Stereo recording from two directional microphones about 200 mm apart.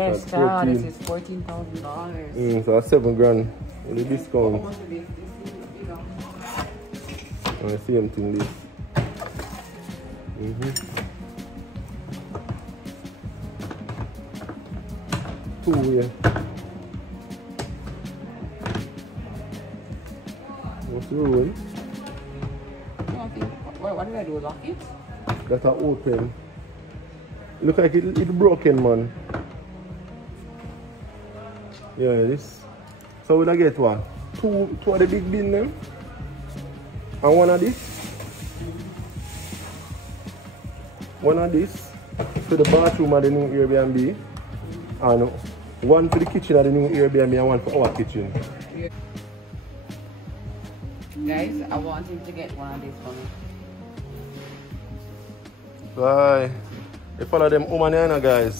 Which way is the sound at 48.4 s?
Centre (ahead or behind).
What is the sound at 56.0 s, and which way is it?
A man's voice, centre (ahead or behind).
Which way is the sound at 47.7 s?
Centre (ahead or behind).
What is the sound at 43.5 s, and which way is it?
Speech, 15° right (ahead or behind).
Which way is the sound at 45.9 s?
15° right (ahead or behind).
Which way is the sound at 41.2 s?
15° right (ahead or behind).